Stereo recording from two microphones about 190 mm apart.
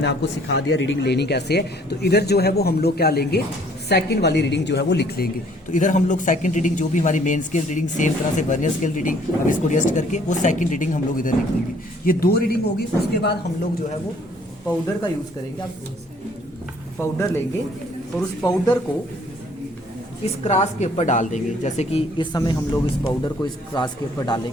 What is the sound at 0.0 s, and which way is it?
Speech, 65° left (ahead or behind).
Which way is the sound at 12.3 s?
55° left (ahead or behind).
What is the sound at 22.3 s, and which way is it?
Speech, 20° left (ahead or behind).